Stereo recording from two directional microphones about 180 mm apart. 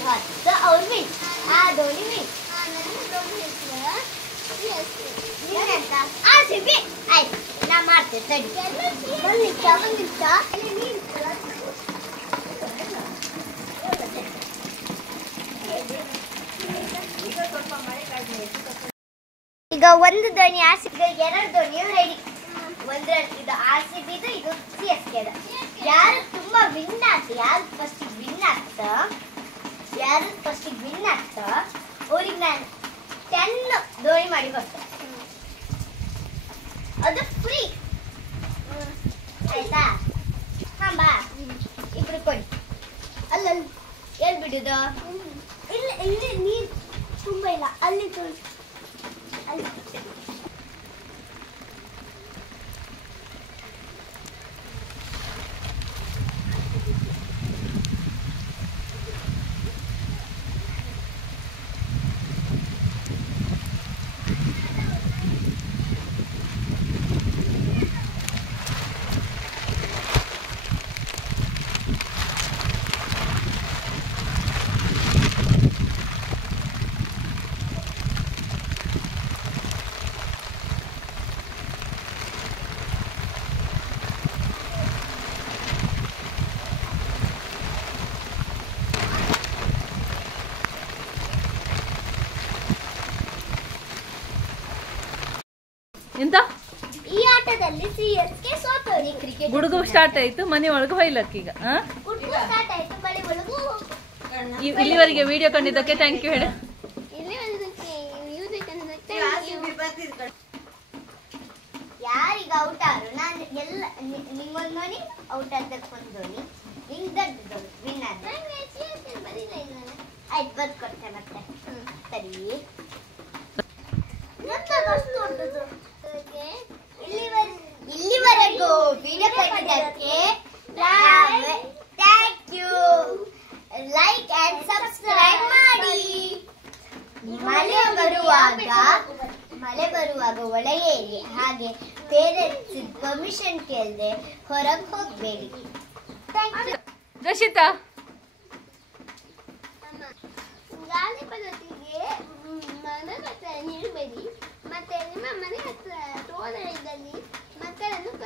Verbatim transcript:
The our win. Ah, Dhoni win. Ah, no, Dhoni win. Yes. Win at ah, see win. Ay, na marte. Ready. Ball nicha, ball nicha. Ali win. ಈಗ ಒಂದು Dhoni R C B ಎರಡು ಧೋನಿಯು ready. ಒಂದರಲ್ಲಿ ಇದು R C B ಇದು C S K ಯಾರು ತುಂಬಾ win ಆಗ್ತದೆ, ಯಾರು ಫಸ್ಟ್ ವಿನ್ ಆಗ್ತಾ ಯಾರು ಫಸ್ಟ್ ವಿನ್ ಆಗ್ತಾ ಅವ್ರಿಗೆ ನಾನು ಟೆನ್ ಧೋನಿ ಮಾಡಿ ಕೊಡ್ತೇನೆ. ಅದು ಫ್ರೀ ಆಯ್ತಾ? ಹಾ ಬಾ ಇಬ್ರು ಕೊಡಿ. ಅಲ್ಲಲ್ಲಿ ಎಲ್ಲಿ ಬಿಡುದು? ಇಲ್ಲಿ ಇಲ್ಲಿ ನೀರು ತುಂಬ ಇಲ್ಲ, ಅಲ್ಲಿ ತೋರಿ ಅಲ್ಲಿ. ಎಂತ ಈ ಆಟದಲ್ಲಿ ಸಿಎಸ್ಕೆ ಸೋತೋರಿ. ಕ್ರಿಕೆಟ್ ಗುಡುಗು ಸ್ಟಾರ್ಟ್ ಆಯ್ತು, ಮನೆ ಒಳಗೆ ಹೋಯ್ಲಕ್ಕ. ಈಗ ಗುಡುಗು ಸ್ಟಾರ್ಟ್ ಆಯ್ತು, ಮನೆ ಒಳಗೂ. ಇಲ್ಲಿವರೆಗೆ ವಿಡಿಯೋ ಕಂಡಿದ್ದಕ್ಕೆ ಥ್ಯಾಂಕ್ ಯು ಹೇಳಿ. ಯಾರಿಗೆ ಔಟ್ ಆರು ನಾನು ಎಲ್ಲ ನಿಂಗೊಂದು ಧೋನಿ ಔಟ್ ಆದಕ್ಕೊಂದು ಧೋನಿ ನಿಂಗೆ ದೊಡ್ಡ ವಿನ್ ಆದ ಆಯ್ತು ಬರ್ದು ಕೊಡ್ತೆ ಮತ್ತೆ. ಸರಿ ಇಲ್ಲಿವರೆಗೂ video ಕಂಡಿದ್ದಕ್ಕೆ thank you. Like and subscribe ಮಾಡಿ. ಮಳೆ ಬರುವಾಗ ಮಳೆ ಬರುವಾಗ ಒಳಗೇರಿ, ಹಾಗೆ ಪೇರೆಂಟ್ಸ್ ಪರ್ಮಿಷನ್ ಕೇಳದೆ ಹೊರಗೆ ಹೋಗಬೇಡಿ. ರಕ್ಷಿತಾ ಗಾಳಿ ಪದ್ಧತಿಗೆ ಮನೆ ಹತ್ರ ನೀಡಬೇಡಿ. ಮತ್ತೆ ನಿಮ್ಮ ಮನೆ ಹತ್ರ ತೋರಣದಲ್ಲಿ ಮಕ್ಕಳನ್ನು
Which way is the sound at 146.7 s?
Centre (ahead or behind).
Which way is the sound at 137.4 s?
15° right (ahead or behind).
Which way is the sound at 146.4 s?
15° right (ahead or behind).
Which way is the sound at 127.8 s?
20° right (ahead or behind).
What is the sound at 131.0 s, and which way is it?
Child singing, 10° right (ahead or behind).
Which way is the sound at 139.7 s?
15° right (ahead or behind).